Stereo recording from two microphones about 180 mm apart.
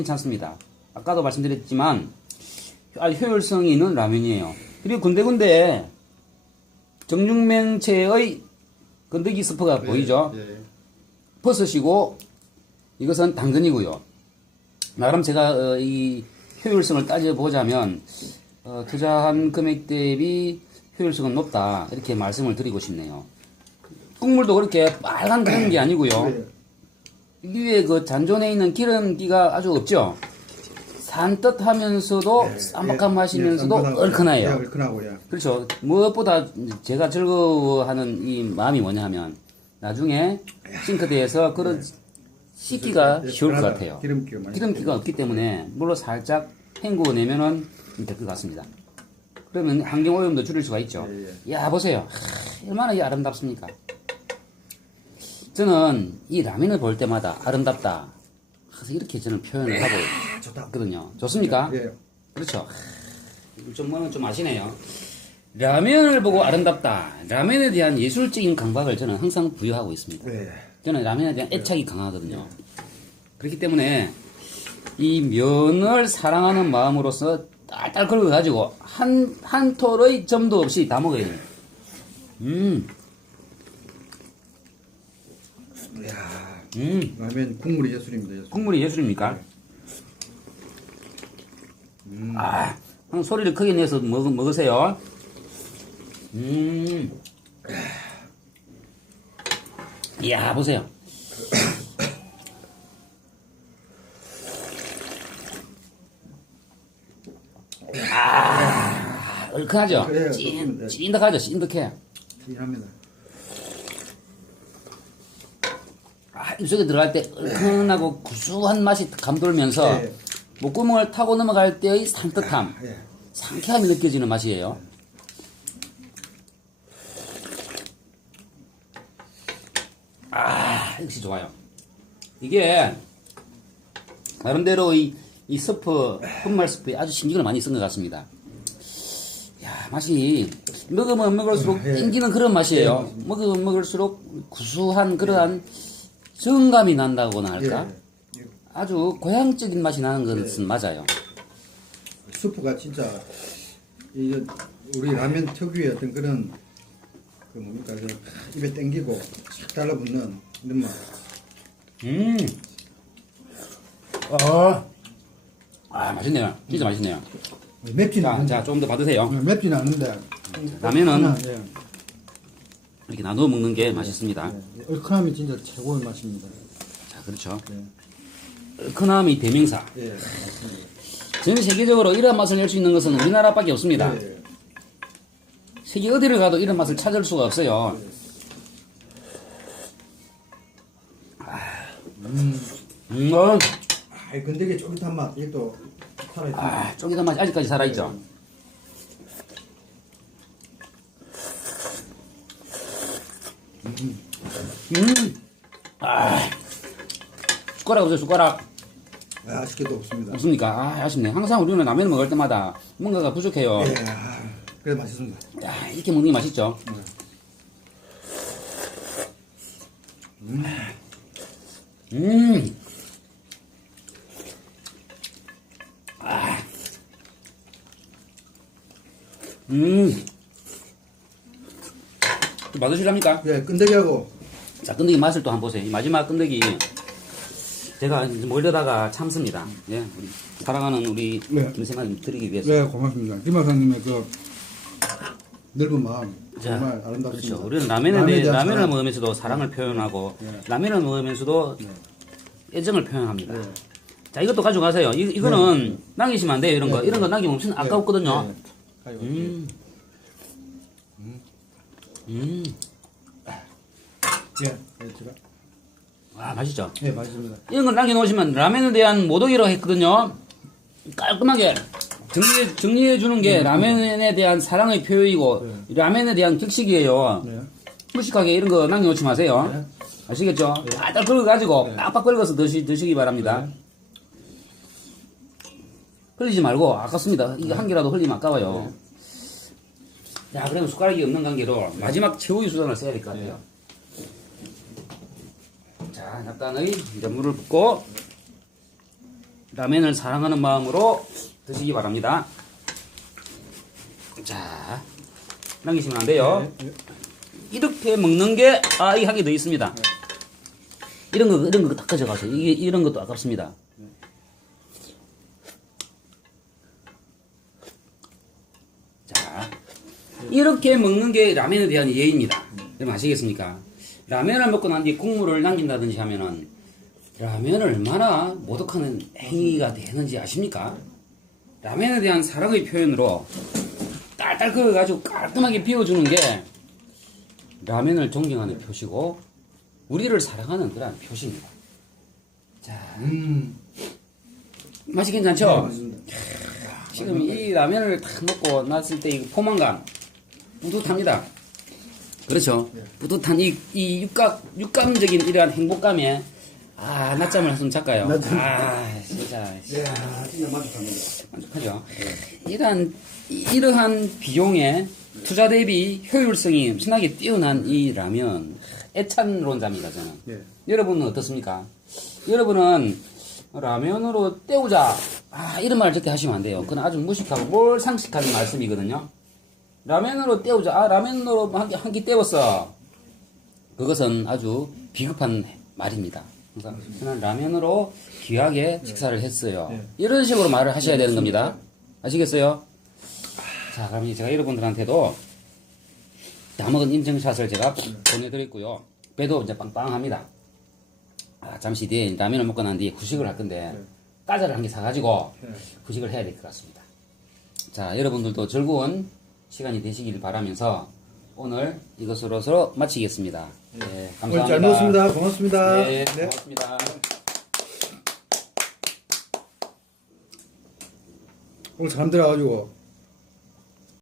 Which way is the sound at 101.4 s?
60° right (ahead or behind).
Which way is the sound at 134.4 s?
20° left (ahead or behind).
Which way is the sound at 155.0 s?
60° right (ahead or behind).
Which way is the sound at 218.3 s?
Centre (ahead or behind).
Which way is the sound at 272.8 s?
35° left (ahead or behind).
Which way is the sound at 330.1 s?
45° left (ahead or behind).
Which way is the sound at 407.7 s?
30° left (ahead or behind).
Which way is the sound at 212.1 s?
25° left (ahead or behind).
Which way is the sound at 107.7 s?
60° right (ahead or behind).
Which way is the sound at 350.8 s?
45° left (ahead or behind).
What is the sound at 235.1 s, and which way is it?
Speech, 20° left (ahead or behind).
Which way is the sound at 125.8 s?
60° right (ahead or behind).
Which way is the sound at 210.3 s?
30° left (ahead or behind).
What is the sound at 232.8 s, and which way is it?
Speech, 45° left (ahead or behind).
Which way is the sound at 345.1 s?
50° left (ahead or behind).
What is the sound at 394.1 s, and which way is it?
Speech, 40° left (ahead or behind).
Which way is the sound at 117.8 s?
20° left (ahead or behind).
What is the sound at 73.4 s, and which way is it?
Speech, 50° left (ahead or behind).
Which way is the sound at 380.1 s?
25° left (ahead or behind).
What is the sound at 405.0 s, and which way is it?
Speech, 30° left (ahead or behind).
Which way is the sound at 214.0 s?
60° right (ahead or behind).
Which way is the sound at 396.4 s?
40° left (ahead or behind).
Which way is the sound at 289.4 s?
20° left (ahead or behind).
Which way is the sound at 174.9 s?
25° right (ahead or behind).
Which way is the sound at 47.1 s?
20° left (ahead or behind).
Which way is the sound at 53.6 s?
Centre (ahead or behind).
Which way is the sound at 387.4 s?
40° left (ahead or behind).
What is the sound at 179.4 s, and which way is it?
Cutlery, 35° left (ahead or behind).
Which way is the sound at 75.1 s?
30° left (ahead or behind).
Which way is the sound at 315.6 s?
Centre (ahead or behind).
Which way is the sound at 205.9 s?
30° left (ahead or behind).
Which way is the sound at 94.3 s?
15° left (ahead or behind).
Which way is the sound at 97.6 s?
60° right (ahead or behind).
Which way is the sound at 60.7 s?
20° left (ahead or behind).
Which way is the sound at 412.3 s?
30° left (ahead or behind).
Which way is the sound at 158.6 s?
60° right (ahead or behind).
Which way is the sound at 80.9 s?
5° left (ahead or behind).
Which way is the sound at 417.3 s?
55° right (ahead or behind).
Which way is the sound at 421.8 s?
45° right (ahead or behind).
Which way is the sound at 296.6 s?
20° left (ahead or behind).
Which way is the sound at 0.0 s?
20° left (ahead or behind).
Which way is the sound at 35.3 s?
20° left (ahead or behind).